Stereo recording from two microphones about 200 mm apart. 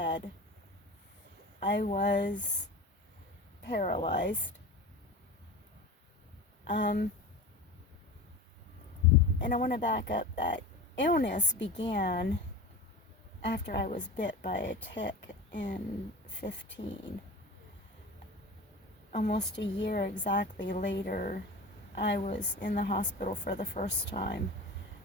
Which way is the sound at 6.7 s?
65° left (ahead or behind).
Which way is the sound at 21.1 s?
45° left (ahead or behind).